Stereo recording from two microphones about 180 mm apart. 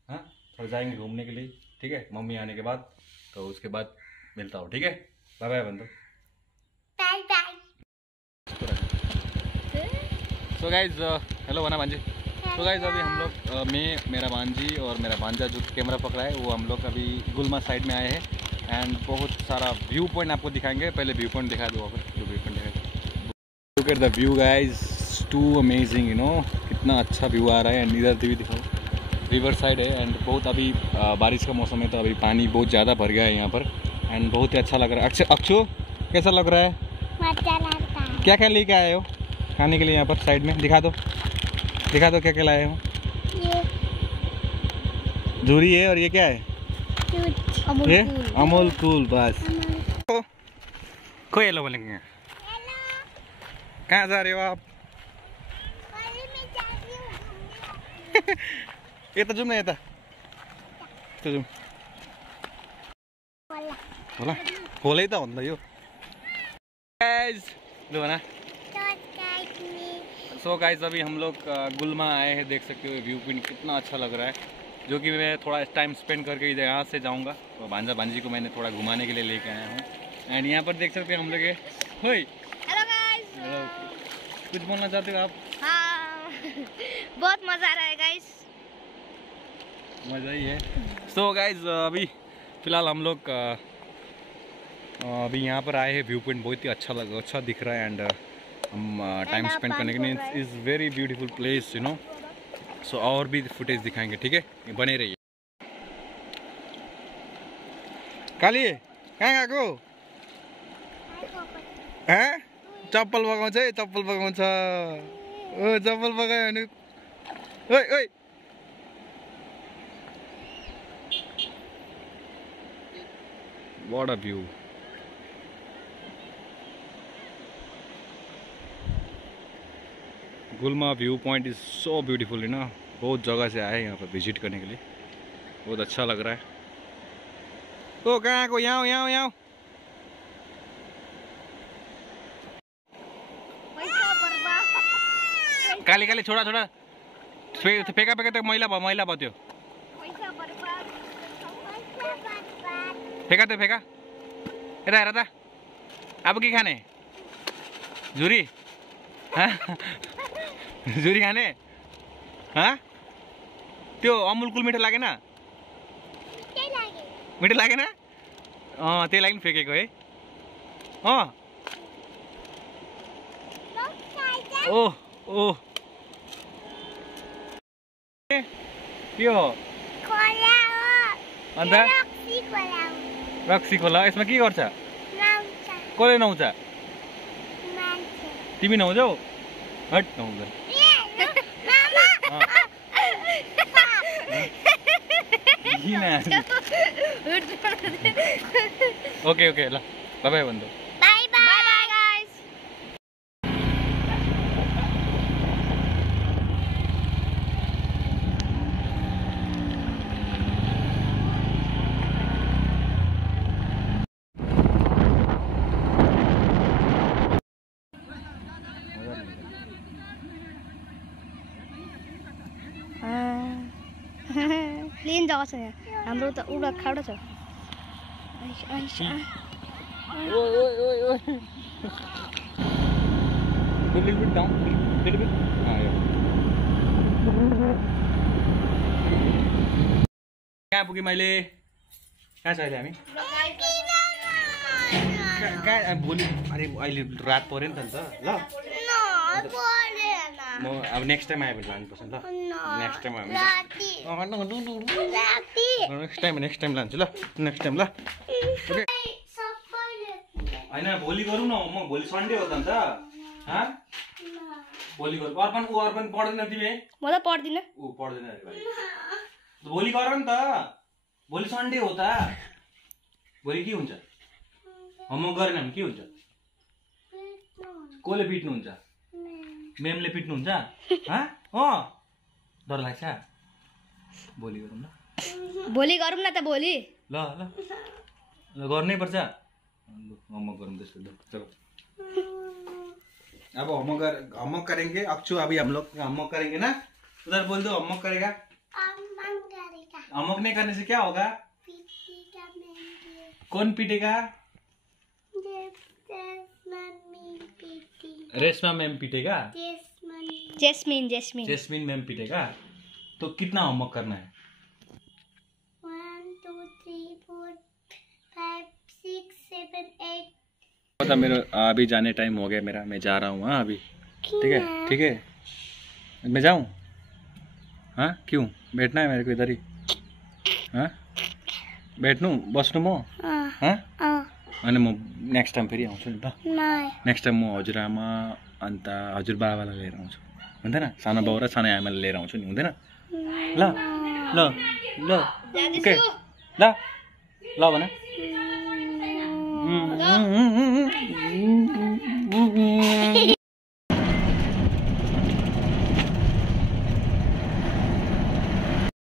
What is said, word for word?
हाँ, थोड़ा जाएंगे घूमने के लिए, ठीक है, मम्मी आने के बाद। तो उसके बाद मिलता हूँ, ठीक है, बाय बाय बंदो, bye bye. So guys hello बना भांजी। सो गाइज अभी हम लोग uh, मैं मेरा भांजी और मेरा भांजा जो कैमरा पकड़ा है वो हम लोग अभी गुलमा साइड में आए हैं एंड बहुत सारा व्यू पॉइंट आपको दिखाएंगे। पहले व्यू पॉइंट दिखा दो, जो व्यू पॉइंट दिखाएंगे। Look at the view guys, to amazing, you know, कितना अच्छा व्यू आ रहा है। एंड इधर भी दिखाओ, रिवर साइड है एंड बहुत अभी uh, बारिश का मौसम है तो अभी पानी बहुत ज़्यादा भर गया है यहाँ पर एंड बहुत ही अच्छा लग रहा है। अक्षु अक्षु कैसा लग रहा है? अच्छा लगता है। क्या क्या लेके आए हो खाने के लिए? यहाँ पर साइड में दिखा दो, दिखा दो क्या क्या लाए हो। ये धूरी है और ये क्या है? ये अमूल कूल। बस कोई हेलो बोलेंगे। कहाँ जा रहे हो आप? ये तो जुम नहीं था, तो जुम होला होला त भन्दा यो गाइस लो ना। सो गाइस अभी हम लोग गुलमा आए हैं, देख सकते हो व्यू पॉइंट कितना अच्छा लग रहा है, जो कि मैं थोड़ा टाइम स्पेंड करके इधर यहाँ से जाऊँगा। तो भांजा भांजी को मैंने थोड़ा घुमाने के लिए लेके आया हूँ एंड यहाँ पर देख सकते हैं हम लोग। हेलो गाइस, कुछ बोलना चाहते हो आप? हाँ बहुत मज़ा आ रहा है गाइस, मज़ा ही है। सो so गाइस अभी फ़िलहाल हम लोग अभी यहाँ पर आए हैं। व्यू पॉइंट बहुत ही अच्छा लग अच्छा दिख रहा है एंड हम टाइम स्पेंड करने के लिए is very beautiful place, you know. सो और भी फुटेज दिखाएंगे, ठीक है, बने रहिए। काली कहाँ गएको? हाँ चप्पल पकाउँछ है, चप्पल पकाउँछ। ओ चप्पल पकायो भने ओइ ओइ What a view. Gulma view point is so beautiful, है ना। बहुत जगह से आए हैं यहाँ पर विजिट करने के लिए, बहुत अच्छा लग रहा है। तो कहाँ को यहाँ यहाँ यहाँ काली काली छोड़ा छोड़ा फेंका फेंका तो मैला भयो मैला भयो त्यो फेंका तो फेंका यता हेर त। अब के खाने? झुरी झुरी खाने? हाँ त्यो अमुल कुल मिठो लागेन? मिठो लागेन? अँ त्यही लागि फेंकेको है। अँ ओह ओह के हो? अन्त रक्सी खोला, यसमा के गर्छ? कसले नुहाउँछ? तिमी नुहाउँछौ हट नुहाउँदैन ओके ओके ल बाय बाय भन्नु बाय बाय गाइस प्लेन जग्गा छ यहाँ हाम्रो त उडा खाडो छ ओइ ओइ ओइ ओइ a little bit down little bit ah yeah कहाँ पुगे मैले कहाँ छ अहिले हामी कहाँ भोलि अरे अहिले रात पर्यो नि त ल म अब नेक्स्ट टाइम आयो भने लानुपर्छ ल नेक्स्ट टाइम हामी नेक्स्ट टाइम नेक्स्ट टाइम लान्छु ल नेक्स्ट टाइम ल ओके हैन भोलि गरौँ न म भोलि सन्डे हो त अन्त ह भोलि गरौँ अर्पण उ अर्पण पढ्दैन तिमी म त पढ्दिन उ पढ्दैन अरे भाइ भोलि गर नि त भोलि सन्डे हो त भोलि के हुन्छ होमवर्क गरेन भने के हुन्छ कोले पिट्नु हुन्छ मेमले पिट्नु हुन्छ ह अ डर लाग्छ भोलि गरौँ न भोलि गरौँ न त भोलि ल ल ल गर्नै पर्छ होमवर्क गरौँ त्यसको ल चलो अब होमवर्क होमवर्क करेंगे अक्षु अभी हम लोग होमवर्क करेंगे ना उधर बोल दो होमवर्क करेगा होमवर्क नहीं करने से क्या होगा कौन पीटेगा Reshma ma'am पीटेगा jasmine jasmine jasmine ma'am पीटेगा तो कितना होमवर्क करना है पता मेरा अभी जाने टाइम हो गया मेरा मैं जा रहा हूँ हाँ अभी ठीक है ठीक है मैं जाऊँ हाँ क्यों बैठना है मेरे को इधर ही हाँ बैठनू बस्नु म हाँ अनि म नेक्स्ट टाइम फेरि आउँछु नि त नेक्स्ट टाइम म हजुरआमा अन्त हजुरबाबालाई लिएर आउँछु हुँदैन सानो बाउ र सानो आमालाई लिएर आउँछु नि हुँदैन ल ल ल ओके ल ल भने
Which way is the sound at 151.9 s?
5° left (ahead or behind).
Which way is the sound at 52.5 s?
25° left (ahead or behind).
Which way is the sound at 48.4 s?
50° left (ahead or behind).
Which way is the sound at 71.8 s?
20° right (ahead or behind).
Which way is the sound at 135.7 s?
15° right (ahead or behind).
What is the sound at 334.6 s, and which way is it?
Speech, 5° left (ahead or behind).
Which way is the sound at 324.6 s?
20° left (ahead or behind).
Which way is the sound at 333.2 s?
20° left (ahead or behind).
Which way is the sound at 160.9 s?
5° left (ahead or behind).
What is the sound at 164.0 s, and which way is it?
A man's voice, centre (ahead or behind).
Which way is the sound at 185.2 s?
10° left (ahead or behind).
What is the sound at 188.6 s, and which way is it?
Speech, 5° right (ahead or behind).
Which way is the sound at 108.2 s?
5° left (ahead or behind).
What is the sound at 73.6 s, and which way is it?
Speech, 20° right (ahead or behind).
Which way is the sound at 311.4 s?
20° left (ahead or behind).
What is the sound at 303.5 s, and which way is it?
A man's voice, 10° left (ahead or behind).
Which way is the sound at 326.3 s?
5° left (ahead or behind).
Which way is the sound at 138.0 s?
15° right (ahead or behind).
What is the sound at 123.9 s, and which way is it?
Speech, 15° right (ahead or behind).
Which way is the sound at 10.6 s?
10° left (ahead or behind).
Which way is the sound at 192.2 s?
Centre (ahead or behind).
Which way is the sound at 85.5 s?
5° right (ahead or behind).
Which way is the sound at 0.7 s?
15° right (ahead or behind).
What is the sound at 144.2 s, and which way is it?
Baby cry, centre (ahead or behind).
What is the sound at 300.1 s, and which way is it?
A man's voice, 15° left (ahead or behind).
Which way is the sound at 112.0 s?
Centre (ahead or behind).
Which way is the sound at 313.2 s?
20° left (ahead or behind).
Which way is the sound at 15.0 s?
20° left (ahead or behind).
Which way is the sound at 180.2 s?
10° left (ahead or behind).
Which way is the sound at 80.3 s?
40° right (ahead or behind).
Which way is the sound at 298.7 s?
Centre (ahead or behind).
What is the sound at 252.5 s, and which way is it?
Speech, 5° left (ahead or behind).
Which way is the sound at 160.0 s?
Centre (ahead or behind).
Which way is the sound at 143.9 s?
20° left (ahead or behind).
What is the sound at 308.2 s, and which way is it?
Speech, 35° left (ahead or behind).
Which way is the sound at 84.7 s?
60° right (ahead or behind).